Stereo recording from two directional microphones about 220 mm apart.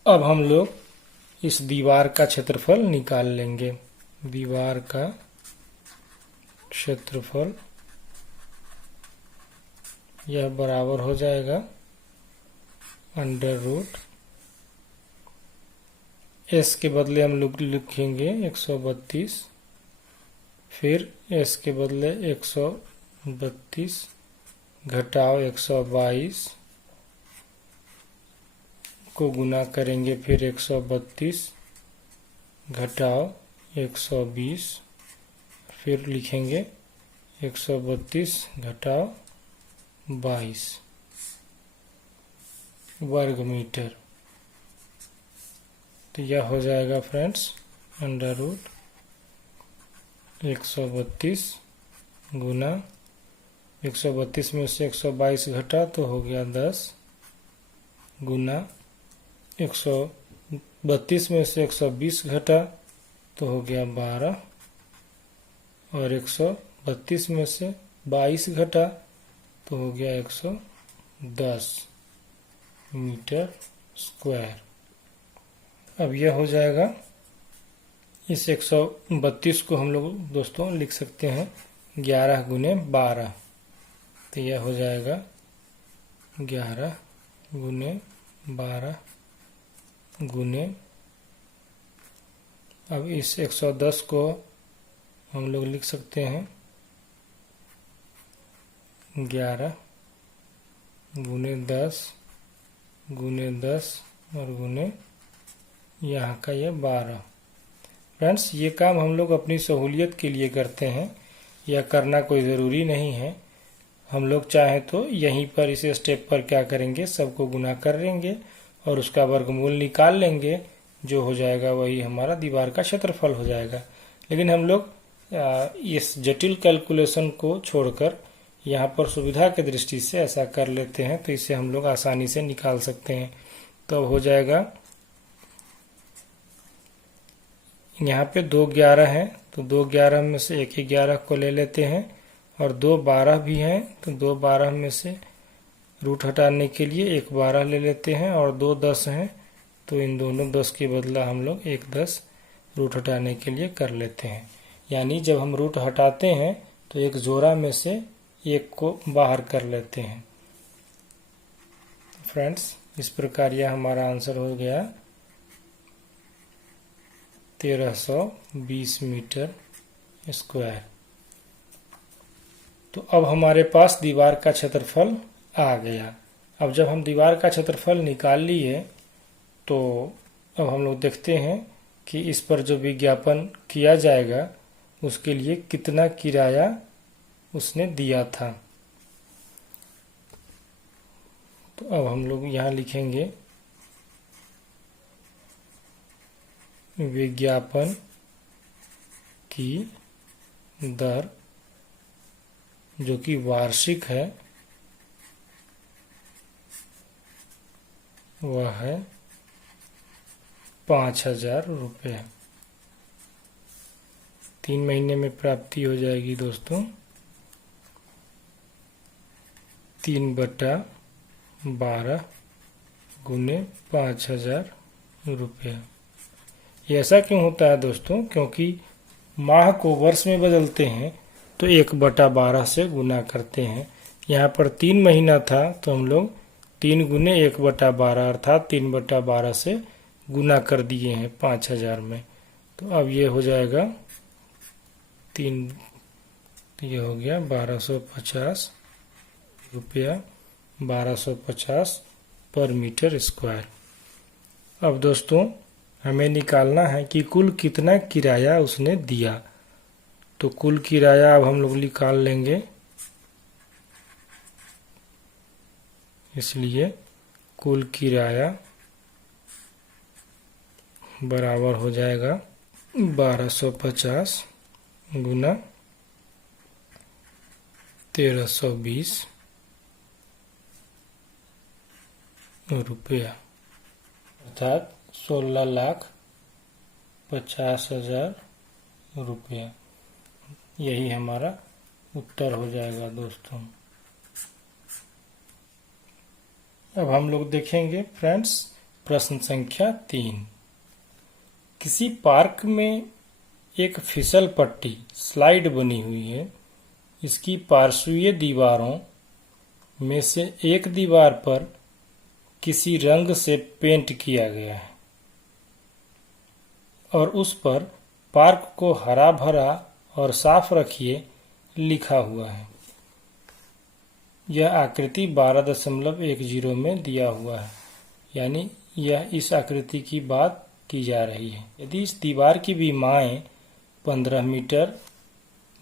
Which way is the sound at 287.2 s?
30° left (ahead or behind).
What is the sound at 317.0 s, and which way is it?
Speech, 25° left (ahead or behind).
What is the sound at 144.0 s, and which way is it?
Speech, 40° left (ahead or behind).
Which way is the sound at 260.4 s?
45° left (ahead or behind).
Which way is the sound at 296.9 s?
35° left (ahead or behind).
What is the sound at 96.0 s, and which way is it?
Speech, 35° left (ahead or behind).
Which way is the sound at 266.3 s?
45° left (ahead or behind).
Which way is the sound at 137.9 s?
40° left (ahead or behind).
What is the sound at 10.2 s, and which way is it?
Speech, 30° left (ahead or behind).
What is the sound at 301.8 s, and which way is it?
Speech, 25° left (ahead or behind).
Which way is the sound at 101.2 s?
35° left (ahead or behind).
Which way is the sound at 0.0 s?
25° left (ahead or behind).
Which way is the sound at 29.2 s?
35° left (ahead or behind).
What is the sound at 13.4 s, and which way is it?
Speech, 35° left (ahead or behind).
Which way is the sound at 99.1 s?
35° left (ahead or behind).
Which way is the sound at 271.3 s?
45° left (ahead or behind).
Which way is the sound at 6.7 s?
35° left (ahead or behind).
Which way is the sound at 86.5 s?
35° left (ahead or behind).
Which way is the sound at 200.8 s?
35° left (ahead or behind).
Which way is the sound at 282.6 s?
40° left (ahead or behind).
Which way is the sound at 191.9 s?
35° left (ahead or behind).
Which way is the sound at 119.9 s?
35° left (ahead or behind).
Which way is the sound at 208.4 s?
35° left (ahead or behind).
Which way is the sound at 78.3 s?
35° left (ahead or behind).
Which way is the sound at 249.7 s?
40° left (ahead or behind).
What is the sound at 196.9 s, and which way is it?
Speech, 35° left (ahead or behind).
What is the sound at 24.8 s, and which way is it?
Speech, 35° left (ahead or behind).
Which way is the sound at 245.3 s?
40° left (ahead or behind).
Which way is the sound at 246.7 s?
40° left (ahead or behind).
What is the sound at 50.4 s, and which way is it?
Speech, 35° left (ahead or behind).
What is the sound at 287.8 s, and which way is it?
Speech, 30° left (ahead or behind).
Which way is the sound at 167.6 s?
35° left (ahead or behind).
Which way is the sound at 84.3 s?
35° left (ahead or behind).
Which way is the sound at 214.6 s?
40° left (ahead or behind).